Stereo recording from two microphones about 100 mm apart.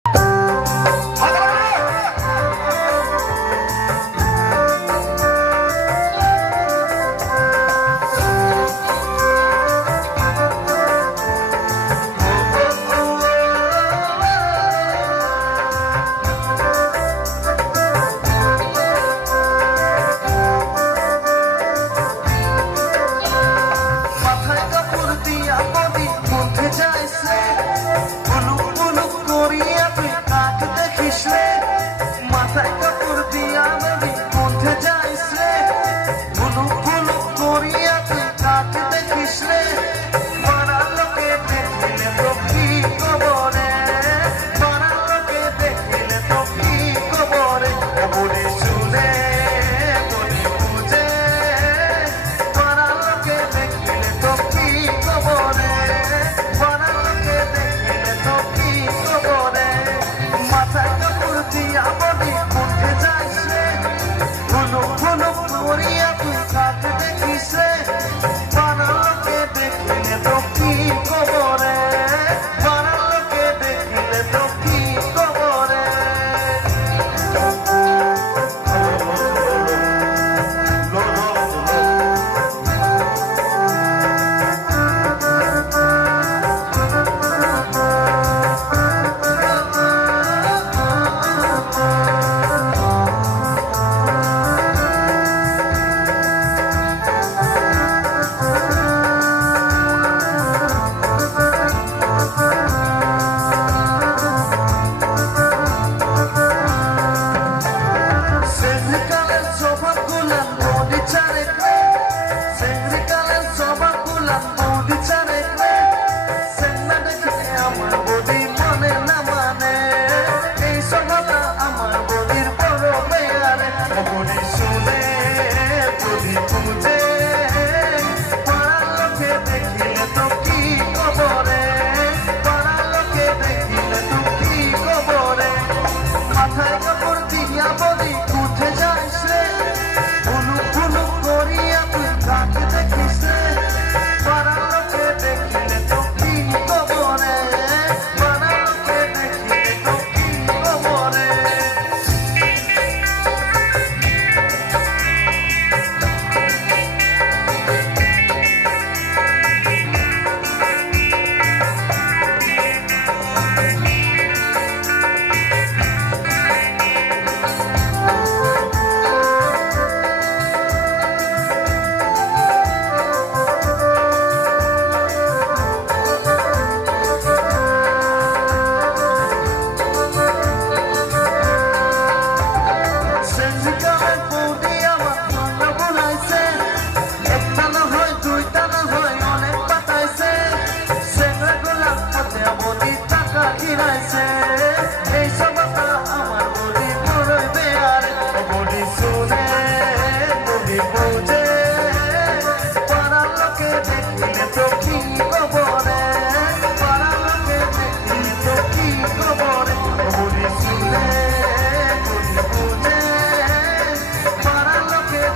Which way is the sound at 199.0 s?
30° right (ahead or behind).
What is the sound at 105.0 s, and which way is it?
Music, 25° right (ahead or behind).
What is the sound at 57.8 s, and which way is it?
Music, 30° right (ahead or behind).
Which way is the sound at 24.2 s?
30° right (ahead or behind).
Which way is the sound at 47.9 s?
30° right (ahead or behind).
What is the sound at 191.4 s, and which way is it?
Music, 30° right (ahead or behind).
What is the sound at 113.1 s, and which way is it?
Music, 30° right (ahead or behind).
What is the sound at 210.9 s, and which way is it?
Music, 30° right (ahead or behind).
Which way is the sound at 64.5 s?
30° right (ahead or behind).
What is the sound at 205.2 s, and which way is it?
Music, 30° right (ahead or behind).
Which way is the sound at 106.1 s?
25° right (ahead or behind).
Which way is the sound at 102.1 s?
25° right (ahead or behind).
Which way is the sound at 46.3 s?
30° right (ahead or behind).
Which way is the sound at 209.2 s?
30° right (ahead or behind).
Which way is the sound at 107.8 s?
30° right (ahead or behind).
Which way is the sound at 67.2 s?
30° right (ahead or behind).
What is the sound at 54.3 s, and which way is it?
Music, 30° right (ahead or behind).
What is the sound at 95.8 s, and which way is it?
Music, 30° right (ahead or behind).